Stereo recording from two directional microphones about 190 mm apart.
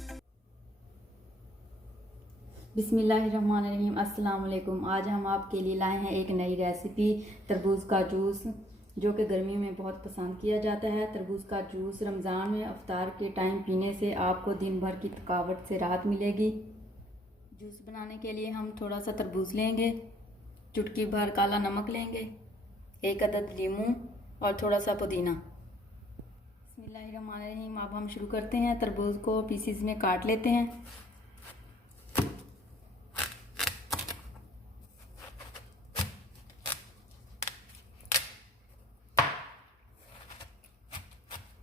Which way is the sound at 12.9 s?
35° right (ahead or behind).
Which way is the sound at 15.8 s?
45° right (ahead or behind).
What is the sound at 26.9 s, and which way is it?
A woman's voice, 45° left (ahead or behind).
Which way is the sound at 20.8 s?
50° left (ahead or behind).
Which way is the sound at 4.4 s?
35° right (ahead or behind).